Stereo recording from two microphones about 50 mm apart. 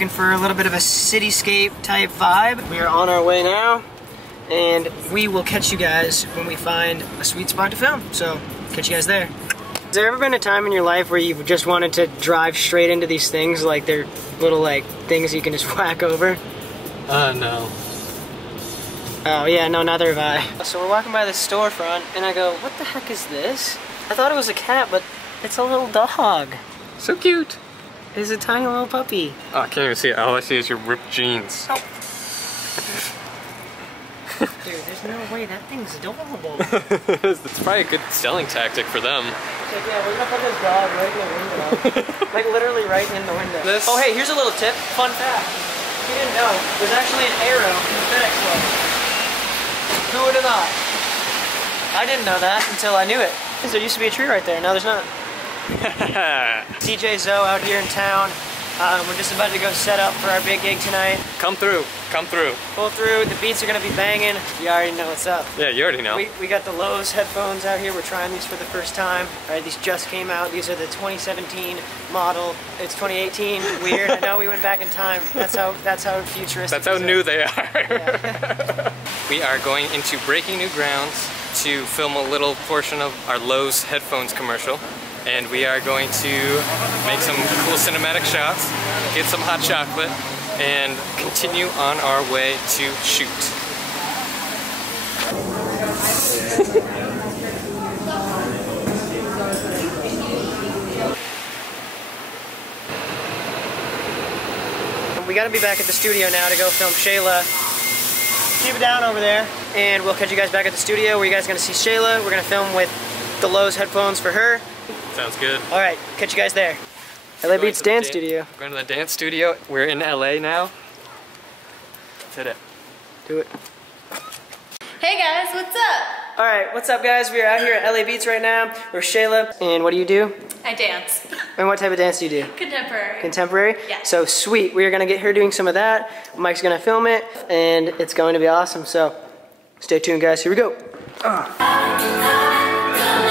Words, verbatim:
For a little bit of a cityscape type vibe. We are on our way now, and we will catch you guys when we find a sweet spot to film. So, catch you guys there. Has there ever been a time in your life where you've just wanted to drive straight into these things, like they're little like things you can just whack over? Uh, no. Oh yeah, no, neither have I. So we're walking by the storefront, and I go, what the heck is this? I thought it was a cat, but it's a little dog. So cute. It's a tiny little puppy. Oh, I can't even see it. All I see is your ripped jeans. Oh. Dude, there's no way. That thing's adorable. It's probably a good selling tactic for them. Like, yeah, we're gonna put this dog right in the window. Like, literally right in the window. This... Oh, hey, here's a little tip. Fun fact. If you didn't know, there's actually an arrow in the FedEx logo. Who would have thought? I didn't know that until I knew it. Because there used to be a tree right there. Now there's not. T J Zoe out here in town. Um, we're just about to go set up for our big gig tonight. Come through, come through. Pull through, the beats are gonna be banging. You already know what's up. Yeah, you already know. We, we got the Lowe's headphones out here. We're trying these for the first time. All right, these just came out. These are the twenty seventeen model. It's twenty eighteen, weird. I know we went back in time. That's how, that's how futuristic. That's how new they are. Yeah. We are going into breaking new grounds to film a little portion of our Lowe's headphones commercial. And we are going to make some cool cinematic shots, get some hot chocolate, and continue on our way to shoot. We gotta be back at the studio now to go film Shayla. Keep it down over there, and we'll catch you guys back at the studio where you guys are gonna see Shayla. We're gonna film with the Lowe's headphones for her. Sounds good. All right, catch you guys there. L A Beats Dance dan Studio. We're going to the dance studio. We're in L A now. Let's hit it. Do it. Hey guys, what's up? All right, what's up guys? We are out here at L A Beats right now. We're Shayla. And what do you do? I dance. And what type of dance do you do? Contemporary. Contemporary? Yeah. So sweet. We are going to get her doing some of that. Mike's going to film it, and it's going to be awesome. So stay tuned guys. Here we go. Uh.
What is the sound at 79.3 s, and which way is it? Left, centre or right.
Speech, centre.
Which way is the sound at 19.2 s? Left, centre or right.
Centre.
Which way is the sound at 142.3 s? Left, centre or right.
Centre.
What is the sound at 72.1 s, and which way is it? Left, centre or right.
Speech, centre.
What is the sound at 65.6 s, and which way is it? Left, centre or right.
Speech, left.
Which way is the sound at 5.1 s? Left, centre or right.
Centre.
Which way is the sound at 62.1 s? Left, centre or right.
Centre.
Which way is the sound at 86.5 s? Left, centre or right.
Left.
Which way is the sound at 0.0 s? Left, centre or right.
Centre.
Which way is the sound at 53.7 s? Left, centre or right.
Centre.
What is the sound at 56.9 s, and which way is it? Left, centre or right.
Speech, centre.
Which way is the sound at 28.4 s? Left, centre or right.
Centre.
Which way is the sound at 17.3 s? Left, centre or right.
Right.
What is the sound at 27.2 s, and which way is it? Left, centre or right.
Speech, centre.